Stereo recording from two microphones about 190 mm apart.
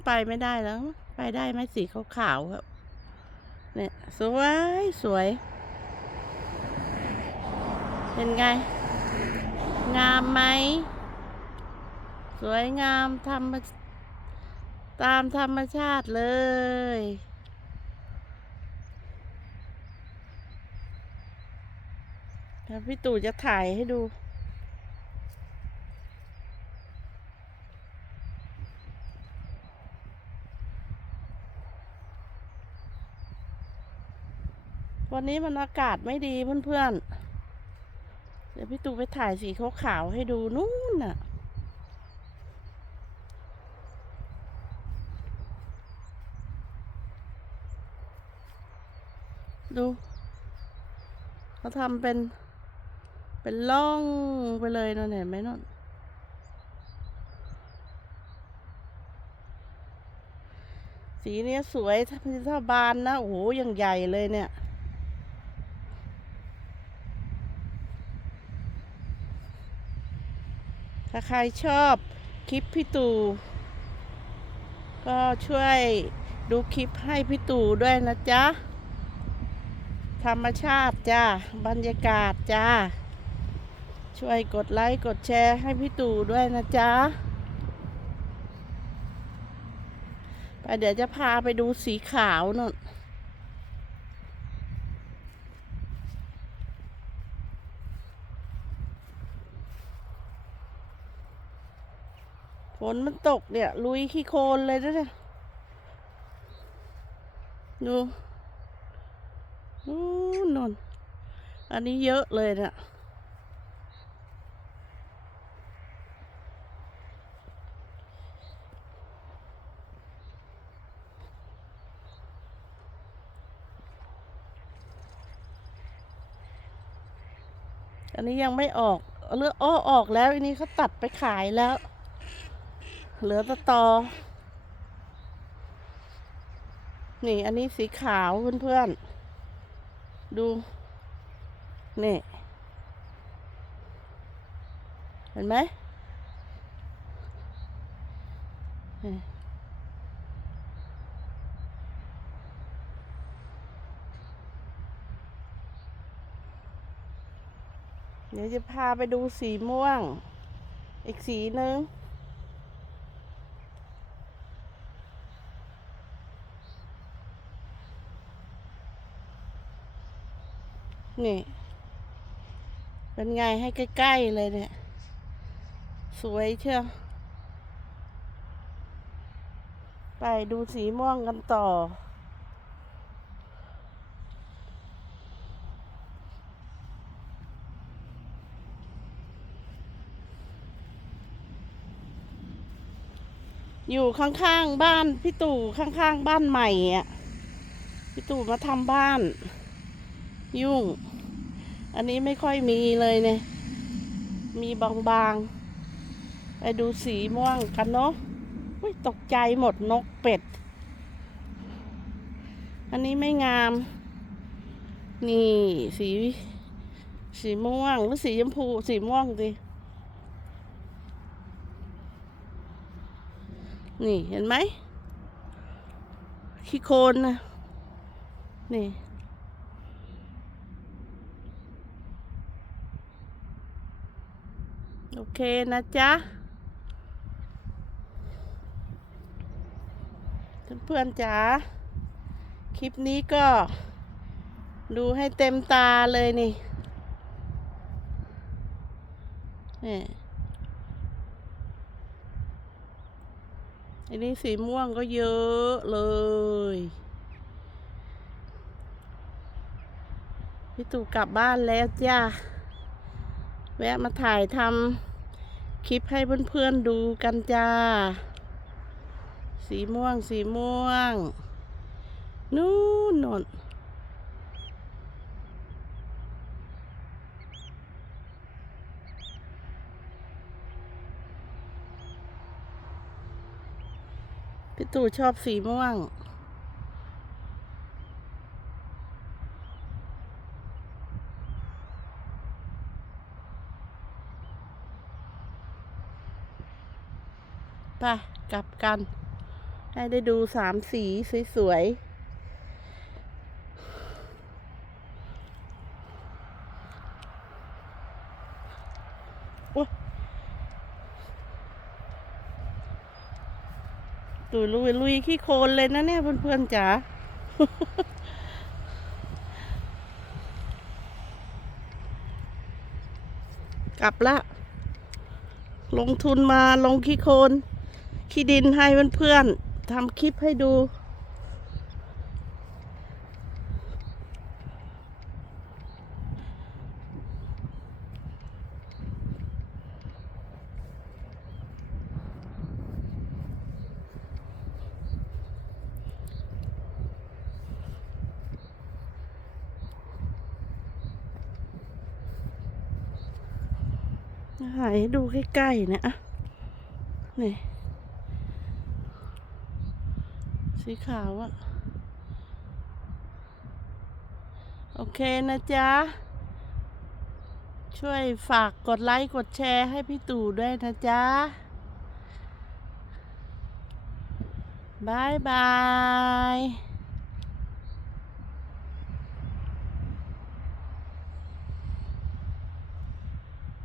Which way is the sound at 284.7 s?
Centre (ahead or behind).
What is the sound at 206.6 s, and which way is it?
Speech, centre (ahead or behind).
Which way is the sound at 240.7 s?
5° right (ahead or behind).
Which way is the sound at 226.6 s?
Centre (ahead or behind).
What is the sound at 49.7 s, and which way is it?
Speech, 5° right (ahead or behind).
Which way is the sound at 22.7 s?
5° left (ahead or behind).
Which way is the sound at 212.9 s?
5° left (ahead or behind).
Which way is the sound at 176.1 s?
Centre (ahead or behind).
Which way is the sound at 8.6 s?
50° right (ahead or behind).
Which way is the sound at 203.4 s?
50° left (ahead or behind).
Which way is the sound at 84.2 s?
Centre (ahead or behind).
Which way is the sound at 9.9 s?
5° right (ahead or behind).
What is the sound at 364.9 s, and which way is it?
Speech, centre (ahead or behind).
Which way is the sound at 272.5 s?
Centre (ahead or behind).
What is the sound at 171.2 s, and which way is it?
A woman's voice, centre (ahead or behind).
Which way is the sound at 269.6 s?
Centre (ahead or behind).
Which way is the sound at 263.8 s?
5° right (ahead or behind).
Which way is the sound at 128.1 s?
10° right (ahead or behind).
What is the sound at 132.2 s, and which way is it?
Crow, 45° left (ahead or behind).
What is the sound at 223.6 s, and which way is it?
Speech, centre (ahead or behind).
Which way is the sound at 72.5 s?
Centre (ahead or behind).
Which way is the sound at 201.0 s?
45° left (ahead or behind).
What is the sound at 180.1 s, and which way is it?
Speech, 10° right (ahead or behind).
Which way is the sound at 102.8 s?
5° right (ahead or behind).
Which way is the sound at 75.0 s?
Centre (ahead or behind).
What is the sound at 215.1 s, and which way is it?
Speech, centre (ahead or behind).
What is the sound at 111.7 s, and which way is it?
Speech, 5° right (ahead or behind).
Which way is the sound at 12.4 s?
5° right (ahead or behind).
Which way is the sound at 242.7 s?
5° right (ahead or behind).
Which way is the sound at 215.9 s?
Centre (ahead or behind).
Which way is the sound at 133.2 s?
10° right (ahead or behind).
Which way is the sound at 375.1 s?
Centre (ahead or behind).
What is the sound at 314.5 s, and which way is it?
Speech, 10° left (ahead or behind).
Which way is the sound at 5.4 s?
50° right (ahead or behind).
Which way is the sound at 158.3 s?
15° right (ahead or behind).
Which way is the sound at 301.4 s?
5° right (ahead or behind).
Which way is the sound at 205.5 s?
55° left (ahead or behind).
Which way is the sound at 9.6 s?
30° right (ahead or behind).